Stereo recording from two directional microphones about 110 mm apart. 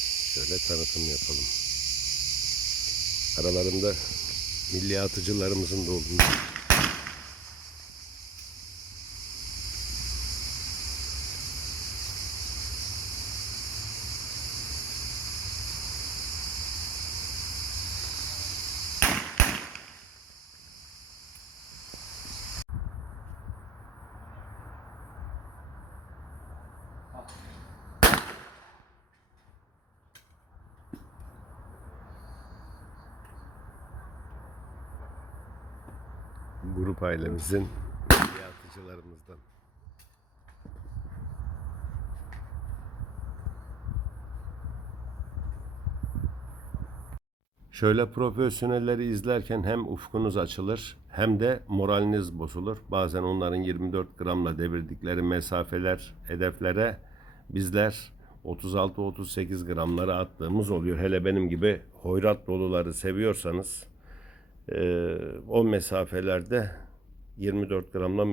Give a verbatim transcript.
Şöyle tanıtım yapalım. Aralarında milli atıcılarımızın da olduğunu. Grup ailemizin milli atıcılarımızdan. Şöyle profesyonelleri izlerken hem ufkunuz açılır hem de moraliniz bozulur. Bazen onların yirmi dört gramla devirdikleri mesafeler, hedeflere bizler otuz altı otuz sekiz gramlara attığımız oluyor. Hele benim gibi hoyrat doluları seviyorsanız Ee, o mesafelerde yirmi dört gramla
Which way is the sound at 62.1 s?
20° right (ahead or behind).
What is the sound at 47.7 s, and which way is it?
A man's voice, 40° right (ahead or behind).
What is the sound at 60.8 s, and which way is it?
Speech, 10° right (ahead or behind).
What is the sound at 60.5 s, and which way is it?
Speech, 30° right (ahead or behind).